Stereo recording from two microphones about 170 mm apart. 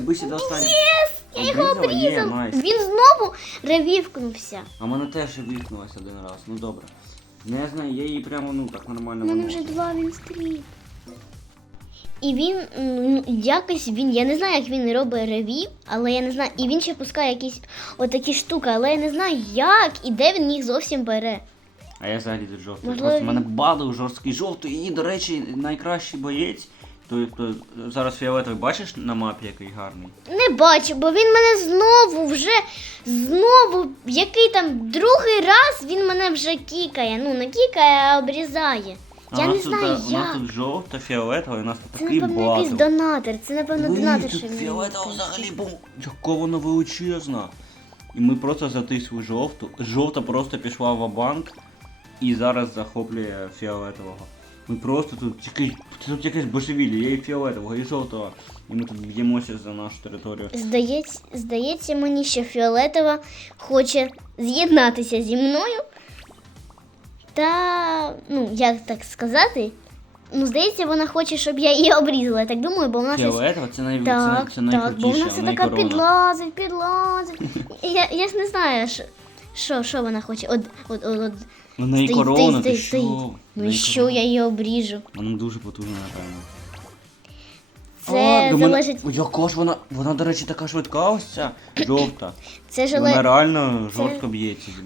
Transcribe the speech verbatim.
Єс! Я його обрізав. Він знову ревівкнувся. А в мене теж ревівкнулося один раз. Ну добре. Не знаю, я її прямо, ну так нормально. У мене вже два вінстріт. І він, ну, якось він, я не знаю, як він робить ревів, але я не знаю, і він ще пускає якісь отакі штуки, але я не знаю, як і де він їх зовсім бере. А я взагалі тут жовтий. Можливо, просто в мене балив жорсткий жовтий, і, до речі, найкращий боєць. То, то зараз фіолетовий бачиш на мапі, який гарний? Не бачу, бо він мене знову вже, знову, який там другий раз він мене вже кікає. Ну, не кікає, а обрізає. Я не знаю, як. У нас тут жовта, фіолетова, і у нас тут такий батл. Це, напевно, якийсь донатор. Це, напевно, донатор, що він. Фіолетова взагалі, бо яка вона величезна. І ми просто затисли жовту. Жовта просто пішла в банк і зараз захоплює фіолетового. Ми просто тут якесь, тут якесь божевілля, є і фіолетового, і жовтого. І ми тут б'ємося за нашу територію. Здається, здається мені, що фіолетова хоче з'єднатися зі мною. Та, ну, як так сказати, ну, здається, вона хоче, щоб я її обрізала. Я так думаю, бо вона щось... Фіолетова? Це, най... так, це, це найкрутіше, так, бо вона все така підлазить, підлазить. я, я ж не знаю, що, що вона хоче. От, от, от, от. Ну, на її корона, ти що? Ну і що, я її обріжу? Вона дуже потужна, напевно. Це а, залежить... Мене... Яка ж вона, вона, до речі, така швидка ось ця, жовта. Це желе... Вона реально жорстко це... б'ється.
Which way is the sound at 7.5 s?
20° left (ahead or behind).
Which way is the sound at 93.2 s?
20° left (ahead or behind).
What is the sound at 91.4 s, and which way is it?
A woman's voice, 10° left (ahead or behind).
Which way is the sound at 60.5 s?
5° left (ahead or behind).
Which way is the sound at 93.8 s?
5° left (ahead or behind).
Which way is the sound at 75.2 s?
10° left (ahead or behind).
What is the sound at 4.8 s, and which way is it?
Speech, 35° left (ahead or behind).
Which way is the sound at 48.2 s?
25° left (ahead or behind).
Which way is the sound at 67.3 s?
Centre (ahead or behind).